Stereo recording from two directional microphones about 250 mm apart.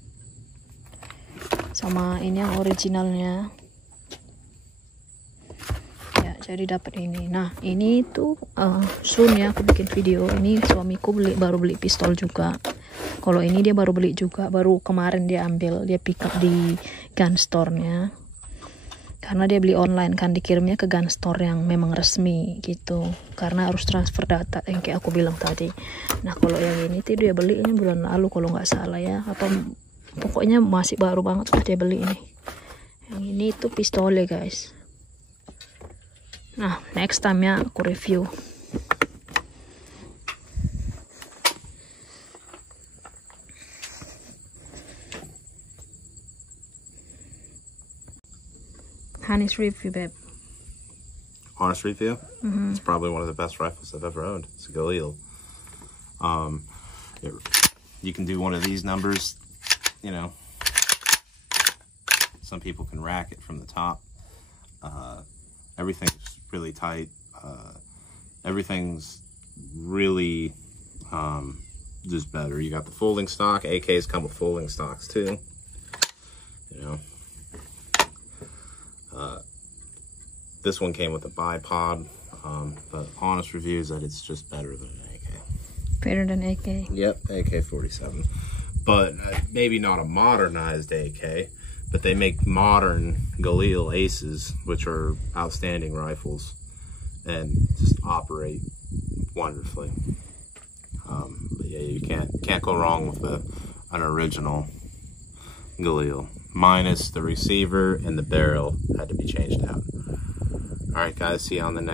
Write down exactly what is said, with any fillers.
sama ini yang originalnya ya, jadi dapat ini. Nah ini tuh uh, soon ya aku bikin video ini. Suamiku beli baru beli pistol juga. Kalau ini dia baru beli juga, baru kemarin dia ambil, dia pick up di gun store-nya karena dia beli online kan, dikirimnya ke gun store yang memang resmi gitu, karena harus transfer data yang kayak aku bilang tadi. Nah kalau yang ini tuh dia belinya bulan lalu kalau nggak salah ya, atau pokoknya masih baru banget lah dia beli ini. Yang ini tuh pistolnya guys. Nah next time ya aku review. Honest review, babe. Honest review? Mm-hmm. It's probably one of the best rifles I've ever owned. It's a Galil. Um, it, you can do one of these numbers. You know, some people can rack it from the top. Uh, everything's really tight. Uh, everything's really um, just better. You got the folding stock. A Ks come with folding stocks too. You know, uh, this one came with a bipod. Um, but honest review is that it's just better than an A K. Better than A K. Yep, A K forty-seven. But uh, maybe not a modernized A K, but they make modern Galil Aces, which are outstanding rifles and just operate wonderfully. Um, but yeah, you can't can't go wrong with the, an original Galil, minus the receiver and the barrel had to be changed out. All right, guys, see you on the next.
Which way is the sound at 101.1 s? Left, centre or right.
Centre.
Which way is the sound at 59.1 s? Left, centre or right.
Centre.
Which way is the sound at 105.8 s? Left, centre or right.
Centre.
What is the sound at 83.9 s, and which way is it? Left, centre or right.
Speech, centre.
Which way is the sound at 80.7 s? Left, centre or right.
Centre.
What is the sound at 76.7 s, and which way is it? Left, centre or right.
Speech, centre.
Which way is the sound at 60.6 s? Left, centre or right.
Centre.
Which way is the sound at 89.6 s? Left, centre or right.
Left.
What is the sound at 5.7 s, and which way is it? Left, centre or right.
Speech, centre.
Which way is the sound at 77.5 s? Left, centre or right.
Centre.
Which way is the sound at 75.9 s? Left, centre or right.
Centre.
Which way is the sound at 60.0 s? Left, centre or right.
Left.